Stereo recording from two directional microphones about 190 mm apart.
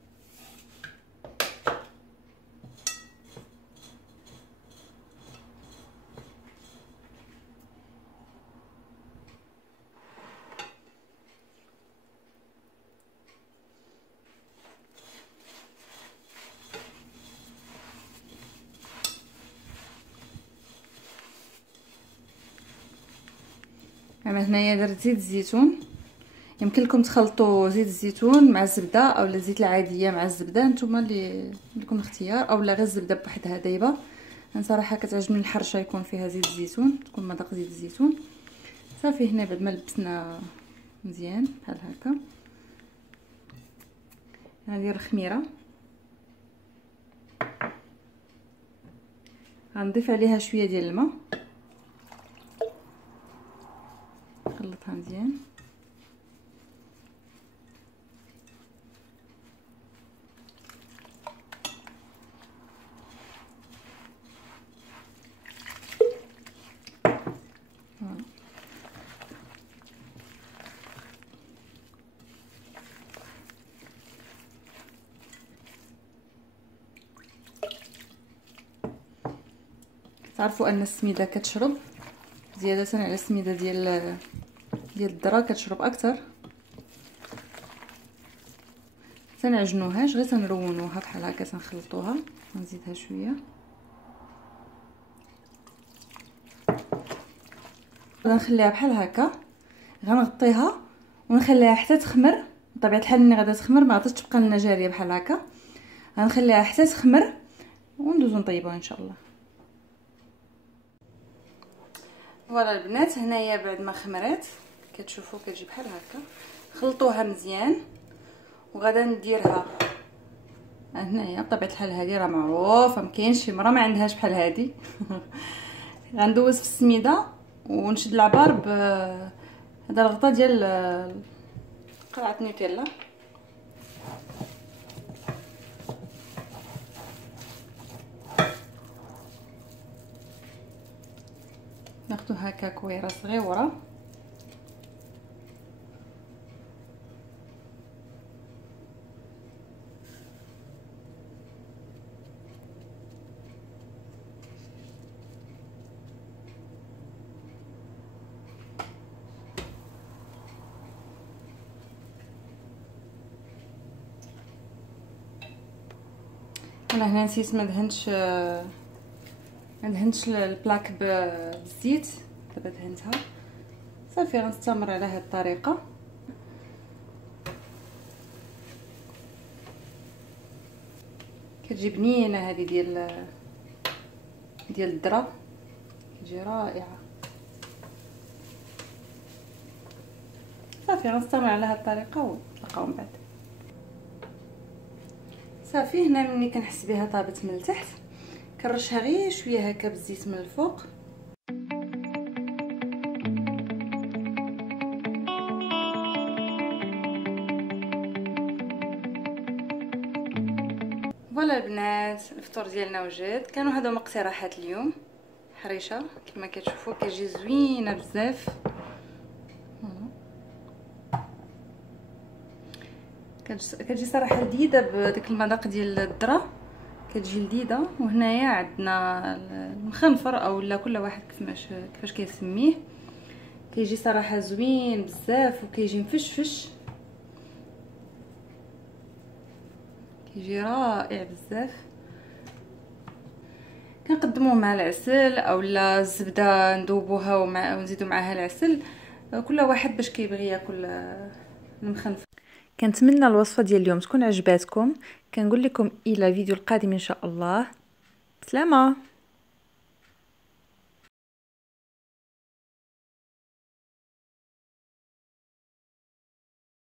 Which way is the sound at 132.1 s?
25° right (ahead or behind).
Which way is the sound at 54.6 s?
15° right (ahead or behind).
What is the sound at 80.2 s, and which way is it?
Speech, 20° right (ahead or behind).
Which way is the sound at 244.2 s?
20° left (ahead or behind).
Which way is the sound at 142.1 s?
20° right (ahead or behind).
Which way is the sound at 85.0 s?
20° right (ahead or behind).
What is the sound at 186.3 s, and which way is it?
A woman's voice, 20° right (ahead or behind).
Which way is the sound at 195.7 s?
10° right (ahead or behind).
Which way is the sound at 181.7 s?
25° right (ahead or behind).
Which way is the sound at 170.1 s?
20° right (ahead or behind).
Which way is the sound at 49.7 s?
10° right (ahead or behind).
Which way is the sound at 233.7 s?
25° left (ahead or behind).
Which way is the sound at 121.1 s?
20° right (ahead or behind).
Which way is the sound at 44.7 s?
15° right (ahead or behind).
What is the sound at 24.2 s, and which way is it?
A woman's voice, 15° right (ahead or behind).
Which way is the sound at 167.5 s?
25° right (ahead or behind).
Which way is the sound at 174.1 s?
30° right (ahead or behind).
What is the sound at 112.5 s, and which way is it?
A woman's voice, 15° right (ahead or behind).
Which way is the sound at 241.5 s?
10° left (ahead or behind).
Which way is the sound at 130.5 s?
20° right (ahead or behind).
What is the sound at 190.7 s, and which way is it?
Speech, 25° right (ahead or behind).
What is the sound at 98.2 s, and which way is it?
A woman's voice, 20° right (ahead or behind).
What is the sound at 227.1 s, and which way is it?
A woman's voice, 15° left (ahead or behind).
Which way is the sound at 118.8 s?
15° right (ahead or behind).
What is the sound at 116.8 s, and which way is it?
A woman's voice, 20° right (ahead or behind).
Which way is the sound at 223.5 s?
5° left (ahead or behind).